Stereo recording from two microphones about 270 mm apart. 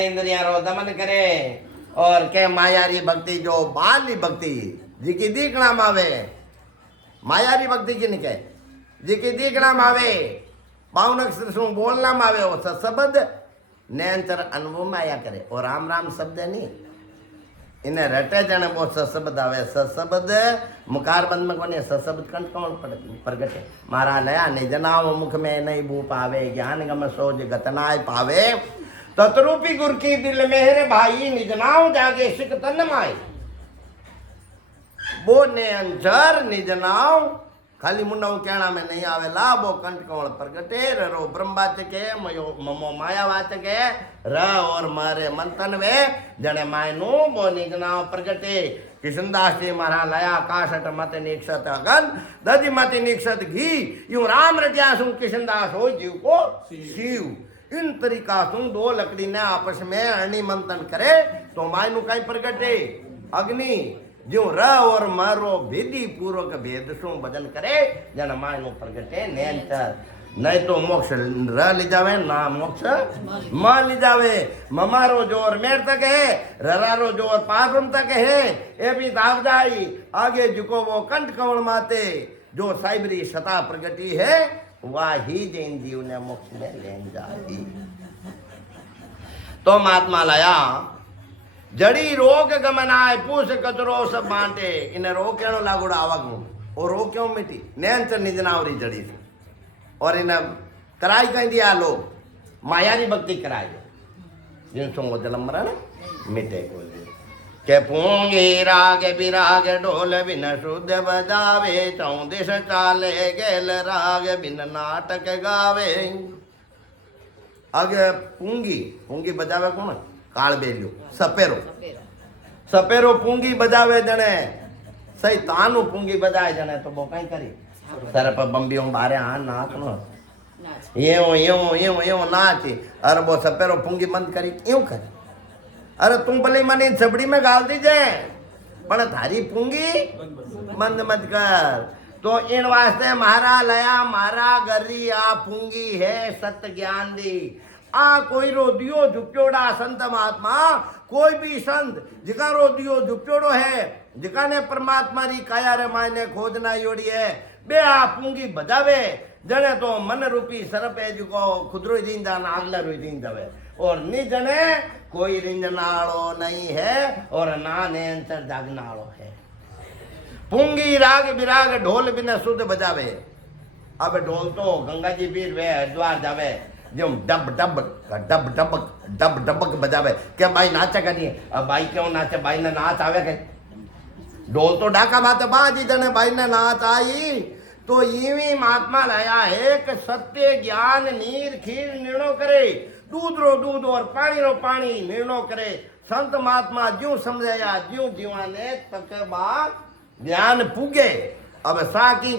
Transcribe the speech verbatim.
इंद्रियारो दमन करे और के मायारी भक्ति जो बाली भक्ति जी दीकणा मावे मायारी भक्ति की निके जी दीकणा मावे पावन शू बोलना मावे वो सशब्द नयंतर अनुभव में आया करे और राम राम शब्द नहीं इन्हें रटे जाने बहुत सशब्द आवे सशब्द मुखार बंद में कोने सशब्द कंठ कौन प्रगटे मारा नया निजनाव मुख में नहीं भू पावे ज्ञान गम सोज गतनाय पावे तत्रूपी गुर की दिल मेरे भाई निजनाव जागे सिक तन माई वो नयंतर निजनाव खाली मुन्नाव कहना में नहीं आवेला वो कंठ कौन प्रगटे रो ब्रह्मवाचक है मयो ममो मायावाचक है र और मारे मंथन वे जने मायनु वो निजनाव प्रगटे किशनदास जी महाराज लया काशट मत निक्षत अगन दधि मत निक्षत घी यूं राम रटिया सु किशनदास हो जीव को शिव इन तरीका सु दो लकड़ी ने आपस में अणि मंथन करे तो मायनु कई प्रगटे अग्नि जो र और मारो भेदी पूर्वक भेद सु भजन करे जन मायनो प्रगटे नयंतर नहीं तो मोक्ष र ली जावे ना मोक्ष म ली जावे ममारो जोर मेर तक है ररारो जोर पारब्रह्म तक है ये भी दाव जाई आगे जुको वो कंठ कवण माते जो साइबरी सता प्रगटी है वह ही जैन जीव ने मोक्ष में लेन जाई तो महात्मा लाया जड़ी रोग गमनाय पूछ कचरो सब बांटे इन्हें रोग क्यों लागूड़ा आवक और रोग क्यों मिटी नयंतर निजनावरी जड़ी से और इन्हें कराई कहीं दिया लोग मायारी भक्ति कराई जिनसों वो जलम मरण मिटे को के पूंगी राग बिराग ढोल बिन शुद्ध बजावे चौदिश चाले गेल राग बिन नाटक गावे आगे पूंगी पूंगी बजावे कौन कालबेलियो सपेरो सपेरो पूंगी बजावे जने सही तानु पूंगी बजाए जने तो वो कहीं करी सर पर बम्बियों बारे हाँ नाच नो ये वो ये वो ये वो ये वो नाच अरे वो सपेरो पूंगी बंद करी क्यों करे अरे तुम भले मनी छबड़ी में गाल दीजे पर थारी पूंगी बंद मत कर तो इन वास्ते मारा लया मारा गरी आ पूंगी है सत्य ज्ञान दी आ कोई रो दियो झुक्योड़ा संत महात्मा कोई भी संत जिका रो दियो झुक्योड़ो है जिका ने परमात्मा री काया रे मायने खोजना योड़ी है बे आ पूंगी बजावे जने तो मन रूपी सरप है जिको खुदरो रिंजा नागला रो रिंजा वे और नि जने कोई रिंजनाड़ो नहीं है और ना नेंतर जागनाड़ो है पूंगी राग बिराग ढोल बिना शुद्ध बजावे अब ढोल तो गंगा जी पीर वे हरिद्वार जावे जो dub dub dub dub dub डबक बजावे क्या भाई नाचा करिए अब भाई क्यों नाचे भाई ने नाच आवे के ढोल तो डाका बात बाजी जने भाई ने नाच आई तो ईवी महात्मा लाया है कि सत्य ज्ञान नीर खीर निर्णय करे दूध रो दूध और पानी रो पानी निर्णय करे संत महात्मा ज्यों समझाया ज्यों जीवा ने तक बाद ज्ञान पुगे अब साकी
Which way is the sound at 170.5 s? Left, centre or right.
Centre.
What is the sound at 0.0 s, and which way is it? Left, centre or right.
Speech, centre.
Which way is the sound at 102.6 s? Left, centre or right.
Centre.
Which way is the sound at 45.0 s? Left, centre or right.
Centre.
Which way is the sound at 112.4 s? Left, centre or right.
Centre.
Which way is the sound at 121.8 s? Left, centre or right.
Right.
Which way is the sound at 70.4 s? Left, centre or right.
Centre.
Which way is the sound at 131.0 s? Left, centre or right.
Centre.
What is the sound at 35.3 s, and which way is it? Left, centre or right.
A man's voice, centre.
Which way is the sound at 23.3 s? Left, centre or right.
Centre.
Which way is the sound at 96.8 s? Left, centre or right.
Centre.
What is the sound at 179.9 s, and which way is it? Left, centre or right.
A man's voice, centre.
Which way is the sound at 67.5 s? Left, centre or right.
Centre.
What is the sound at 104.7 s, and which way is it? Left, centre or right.
A man's voice, centre.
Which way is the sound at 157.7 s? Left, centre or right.
Centre.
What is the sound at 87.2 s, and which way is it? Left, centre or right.
A man's voice, centre.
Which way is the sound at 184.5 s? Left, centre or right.
Centre.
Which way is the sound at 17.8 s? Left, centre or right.
Centre.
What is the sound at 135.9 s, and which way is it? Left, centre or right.
A man's voice, centre.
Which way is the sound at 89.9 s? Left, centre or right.
Centre.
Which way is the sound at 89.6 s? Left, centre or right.
Centre.